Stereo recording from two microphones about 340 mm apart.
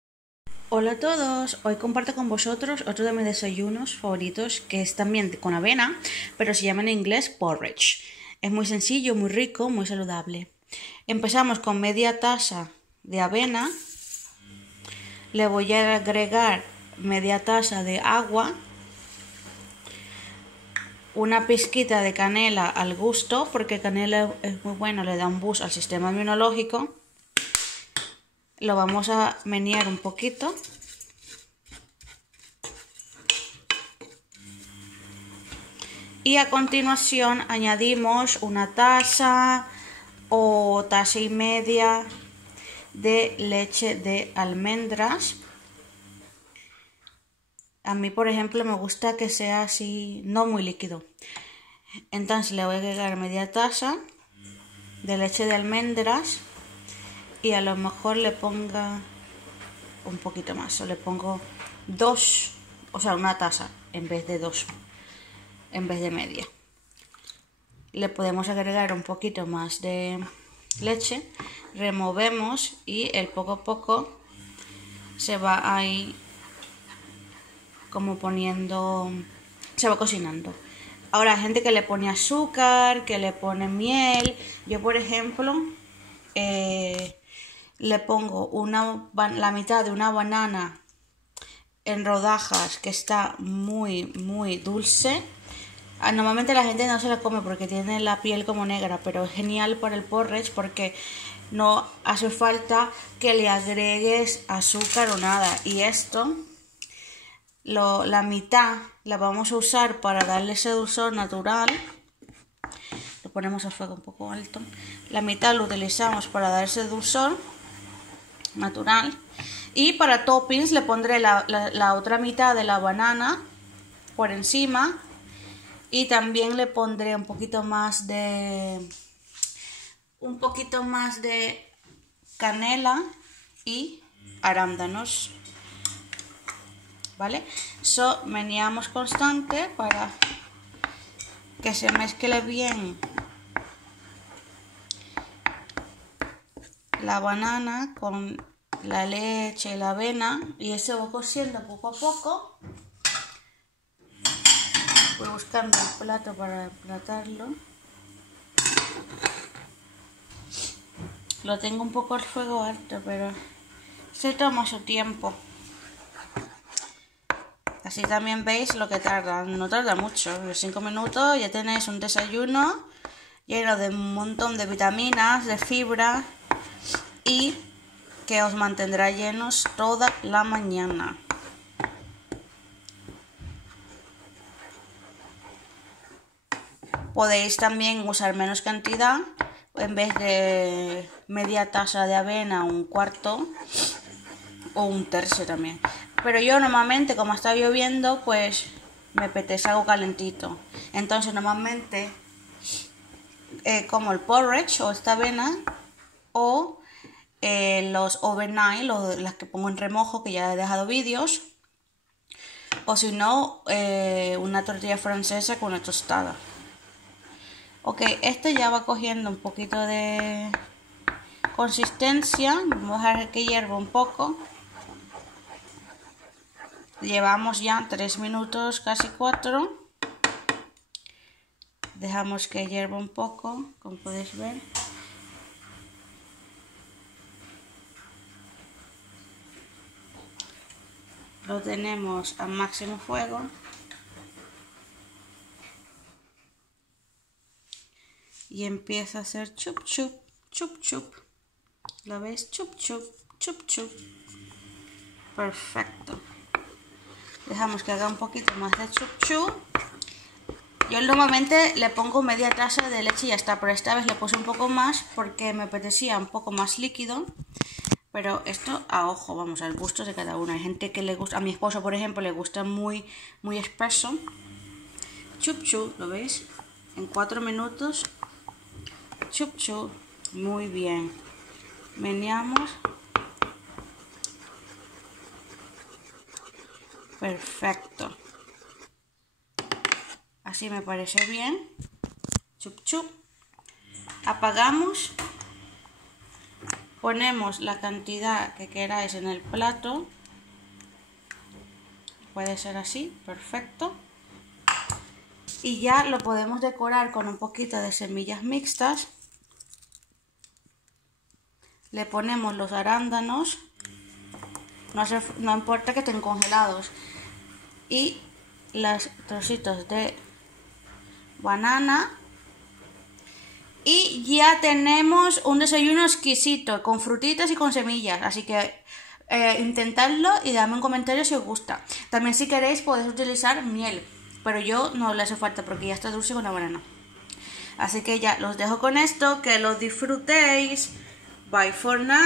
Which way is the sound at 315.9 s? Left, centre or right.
Centre.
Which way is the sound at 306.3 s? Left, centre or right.
Centre.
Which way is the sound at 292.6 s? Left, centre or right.
Centre.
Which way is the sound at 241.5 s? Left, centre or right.
Centre.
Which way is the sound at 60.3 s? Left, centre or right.
Centre.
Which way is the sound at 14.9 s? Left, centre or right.
Centre.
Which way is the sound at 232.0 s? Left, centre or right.
Centre.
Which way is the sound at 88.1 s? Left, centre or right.
Centre.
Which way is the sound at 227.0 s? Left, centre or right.
Centre.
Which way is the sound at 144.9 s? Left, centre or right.
Centre.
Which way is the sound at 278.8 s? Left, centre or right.
Centre.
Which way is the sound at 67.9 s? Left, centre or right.
Centre.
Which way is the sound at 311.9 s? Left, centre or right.
Centre.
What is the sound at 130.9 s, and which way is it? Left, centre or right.
A woman's voice, centre.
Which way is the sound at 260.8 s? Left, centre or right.
Centre.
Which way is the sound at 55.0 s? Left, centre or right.
Centre.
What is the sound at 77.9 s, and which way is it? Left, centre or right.
A woman's voice, centre.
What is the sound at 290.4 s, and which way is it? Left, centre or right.
Speech, centre.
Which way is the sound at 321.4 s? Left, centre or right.
Centre.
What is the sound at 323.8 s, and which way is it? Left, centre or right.
Speech, centre.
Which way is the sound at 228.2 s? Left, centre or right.
Centre.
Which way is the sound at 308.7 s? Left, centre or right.
Left.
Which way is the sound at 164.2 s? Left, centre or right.
Centre.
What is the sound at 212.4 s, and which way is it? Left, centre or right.
Speech, centre.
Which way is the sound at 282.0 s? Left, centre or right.
Centre.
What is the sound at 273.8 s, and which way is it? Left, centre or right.
Speech, centre.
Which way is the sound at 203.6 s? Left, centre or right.
Centre.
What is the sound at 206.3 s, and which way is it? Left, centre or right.
Speech, centre.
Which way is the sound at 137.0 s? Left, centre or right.
Centre.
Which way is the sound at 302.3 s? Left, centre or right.
Centre.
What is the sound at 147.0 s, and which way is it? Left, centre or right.
Speech, centre.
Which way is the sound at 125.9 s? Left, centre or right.
Centre.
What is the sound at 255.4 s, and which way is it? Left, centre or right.
Speech, centre.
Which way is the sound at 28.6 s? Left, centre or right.
Centre.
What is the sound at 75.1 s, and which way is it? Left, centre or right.
Speech, centre.